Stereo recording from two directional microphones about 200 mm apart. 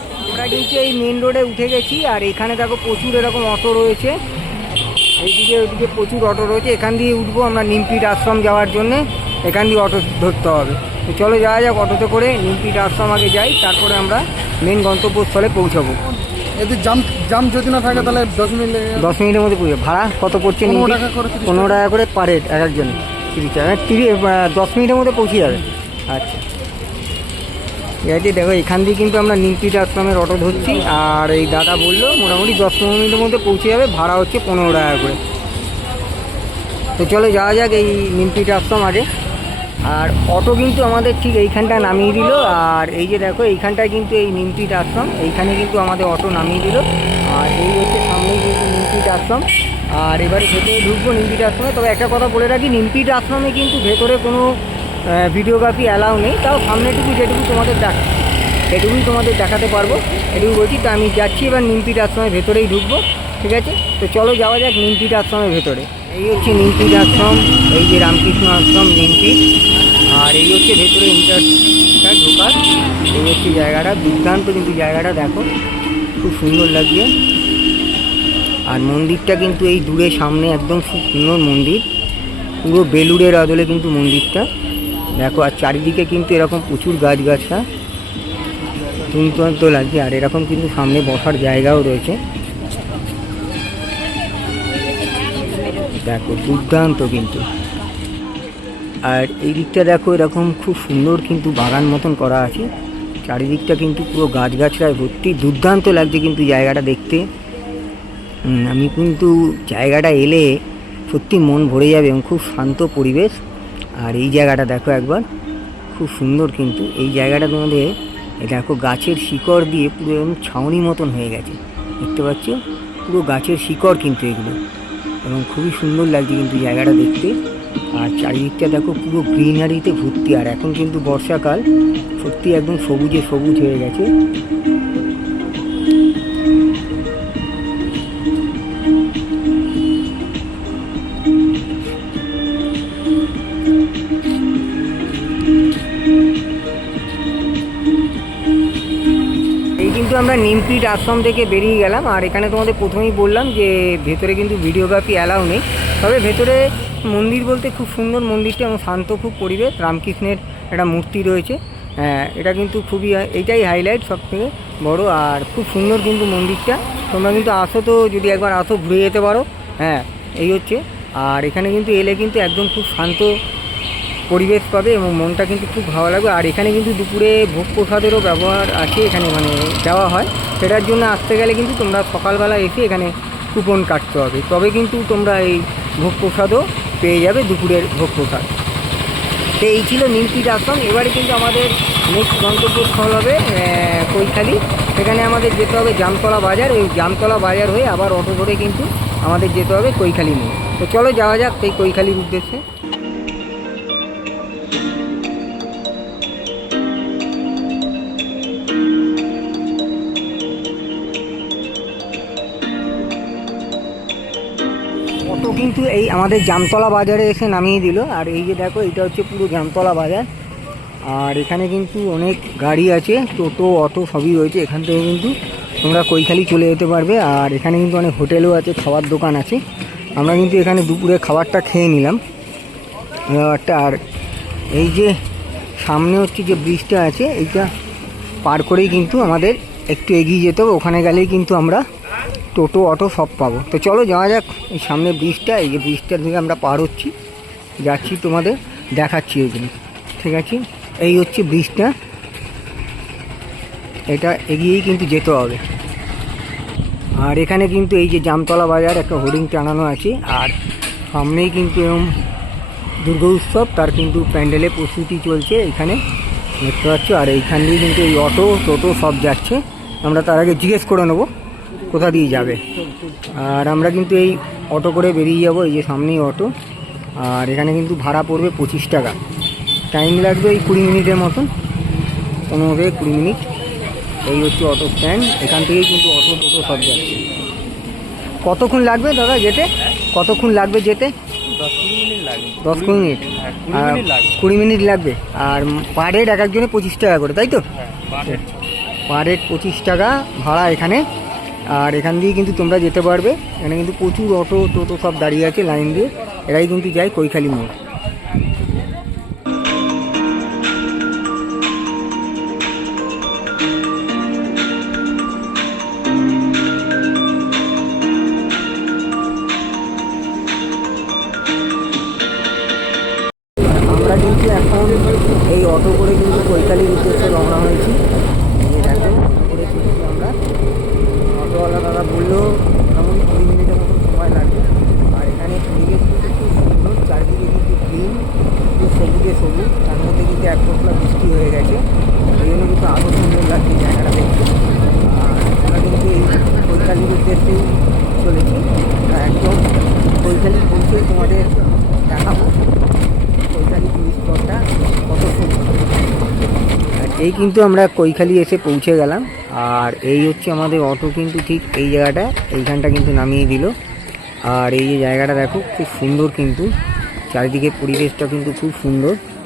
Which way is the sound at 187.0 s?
Centre (ahead or behind).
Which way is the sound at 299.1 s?
Centre (ahead or behind).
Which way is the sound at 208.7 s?
55° right (ahead or behind).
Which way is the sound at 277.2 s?
Centre (ahead or behind).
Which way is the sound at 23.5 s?
Centre (ahead or behind).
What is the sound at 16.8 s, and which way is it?
Speech, 10° right (ahead or behind).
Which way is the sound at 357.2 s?
5° right (ahead or behind).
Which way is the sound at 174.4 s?
5° left (ahead or behind).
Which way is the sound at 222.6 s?
Centre (ahead or behind).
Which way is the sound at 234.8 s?
Centre (ahead or behind).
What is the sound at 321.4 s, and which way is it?
Music, 55° right (ahead or behind).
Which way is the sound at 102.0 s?
15° left (ahead or behind).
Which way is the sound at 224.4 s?
10° right (ahead or behind).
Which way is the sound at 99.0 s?
Centre (ahead or behind).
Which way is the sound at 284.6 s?
5° right (ahead or behind).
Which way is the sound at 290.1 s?
10° left (ahead or behind).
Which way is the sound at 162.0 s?
Centre (ahead or behind).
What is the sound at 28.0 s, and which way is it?
Speech, 5° left (ahead or behind).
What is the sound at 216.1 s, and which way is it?
Speech, 10° left (ahead or behind).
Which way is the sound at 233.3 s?
15° left (ahead or behind).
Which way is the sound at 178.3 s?
10° left (ahead or behind).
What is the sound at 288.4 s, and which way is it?
Speech, 5° right (ahead or behind).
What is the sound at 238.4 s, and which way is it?
Speech, 10° left (ahead or behind).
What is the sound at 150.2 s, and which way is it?
Speech, centre (ahead or behind).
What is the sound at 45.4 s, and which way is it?
Speech, 5° left (ahead or behind).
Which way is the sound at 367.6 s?
45° right (ahead or behind).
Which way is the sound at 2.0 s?
10° left (ahead or behind).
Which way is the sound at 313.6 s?
50° right (ahead or behind).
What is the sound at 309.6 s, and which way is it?
Music, 40° right (ahead or behind).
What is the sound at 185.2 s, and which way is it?
Speech, 5° left (ahead or behind).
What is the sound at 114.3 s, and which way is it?
Speech, centre (ahead or behind).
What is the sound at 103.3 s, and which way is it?
Speech, 5° right (ahead or behind).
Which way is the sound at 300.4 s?
Centre (ahead or behind).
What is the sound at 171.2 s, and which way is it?
Speech, 5° left (ahead or behind).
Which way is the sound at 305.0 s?
Centre (ahead or behind).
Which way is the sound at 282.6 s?
15° right (ahead or behind).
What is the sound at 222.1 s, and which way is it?
Speech, 15° right (ahead or behind).